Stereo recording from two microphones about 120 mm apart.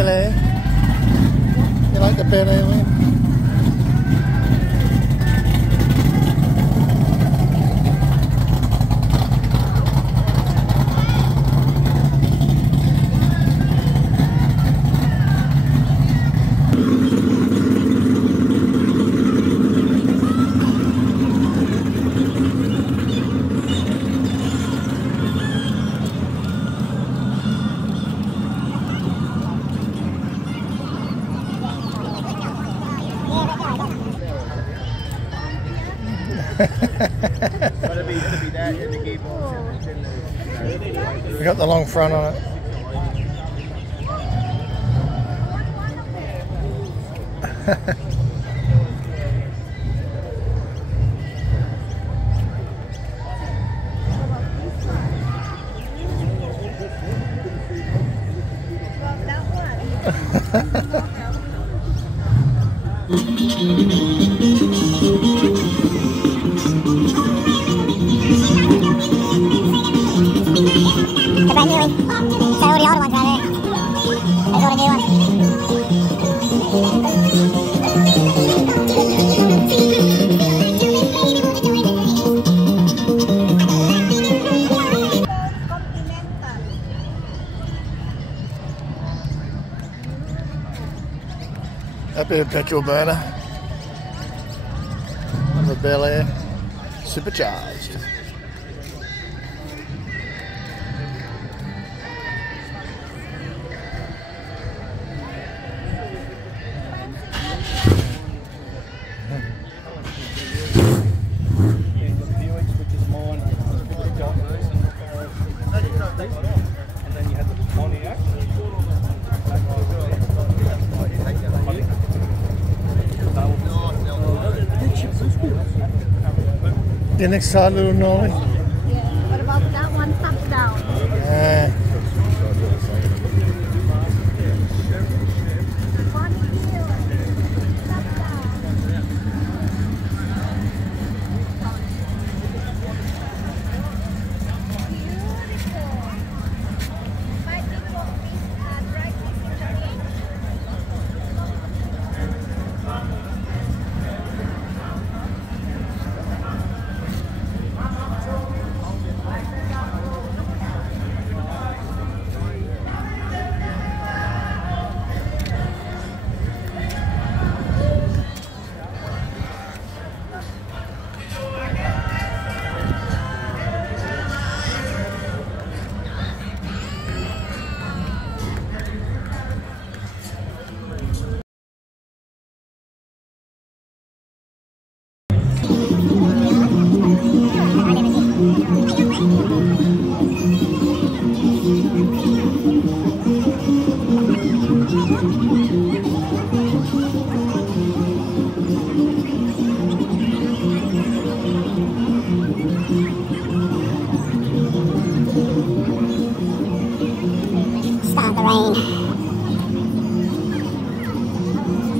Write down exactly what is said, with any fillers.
Pele. You like the Pele, Lynn? We got the long front on it. That'd be a petrol burner on the Bel Air, supercharged. The next side, little Nolly. Yeah. What about that one? Thumbs down. Yeah. Start the rain.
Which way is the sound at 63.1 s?
Centre (ahead or behind).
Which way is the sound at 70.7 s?
Centre (ahead or behind).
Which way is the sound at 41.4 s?
80° left.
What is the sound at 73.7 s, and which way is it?
Music, 15° left (ahead or behind).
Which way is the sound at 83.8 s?
5° right (ahead or behind).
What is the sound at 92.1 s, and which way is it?
A man's voice, 35° left (ahead or behind).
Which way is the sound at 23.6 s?
Centre (ahead or behind).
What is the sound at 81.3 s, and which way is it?
Music, 25° left (ahead or behind).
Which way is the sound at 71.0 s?
15° left (ahead or behind).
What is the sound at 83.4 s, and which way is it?
Music, 10° left (ahead or behind).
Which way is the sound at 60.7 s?
45° left (ahead or behind).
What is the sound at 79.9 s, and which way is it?
Music, 90° left.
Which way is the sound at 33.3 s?
15° left (ahead or behind).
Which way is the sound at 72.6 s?
35° left (ahead or behind).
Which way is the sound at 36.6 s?
90° left.